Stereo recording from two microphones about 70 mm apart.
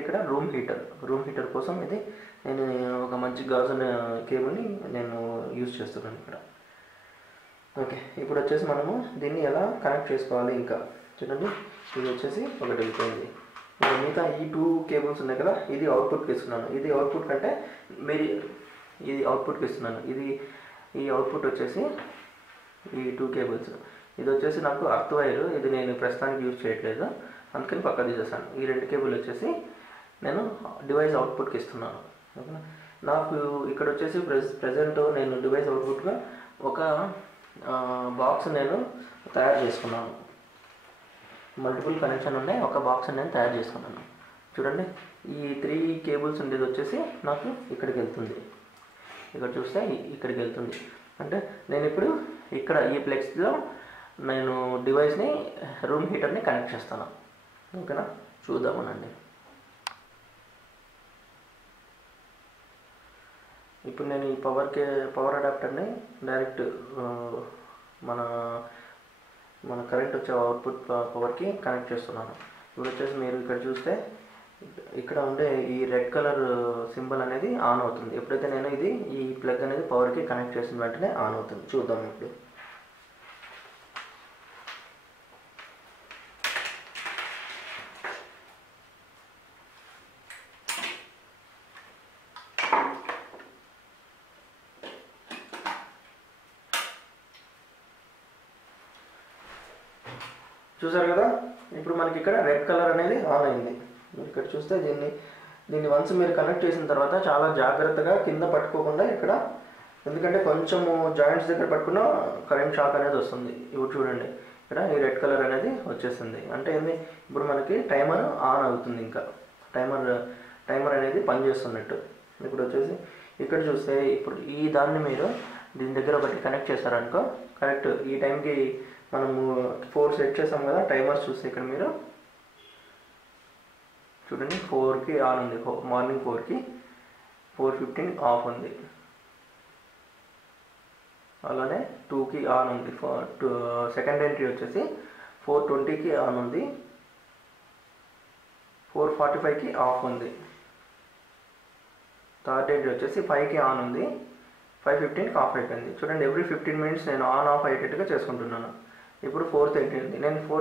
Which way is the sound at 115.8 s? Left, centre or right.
Left.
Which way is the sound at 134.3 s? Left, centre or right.
Left.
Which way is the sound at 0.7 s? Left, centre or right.
Centre.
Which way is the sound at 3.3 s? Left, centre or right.
Left.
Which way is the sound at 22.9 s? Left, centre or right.
Centre.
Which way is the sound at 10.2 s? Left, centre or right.
Left.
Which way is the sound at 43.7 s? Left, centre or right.
Left.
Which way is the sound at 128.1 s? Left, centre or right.
Left.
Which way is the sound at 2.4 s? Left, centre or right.
Left.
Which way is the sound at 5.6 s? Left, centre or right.
Left.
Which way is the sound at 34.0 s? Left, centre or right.
Left.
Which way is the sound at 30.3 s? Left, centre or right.
Centre.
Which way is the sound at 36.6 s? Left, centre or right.
Left.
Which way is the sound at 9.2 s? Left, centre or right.
Left.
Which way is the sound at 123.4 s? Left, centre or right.
Left.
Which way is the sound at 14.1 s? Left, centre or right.
Left.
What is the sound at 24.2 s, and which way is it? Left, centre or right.
Speech, left.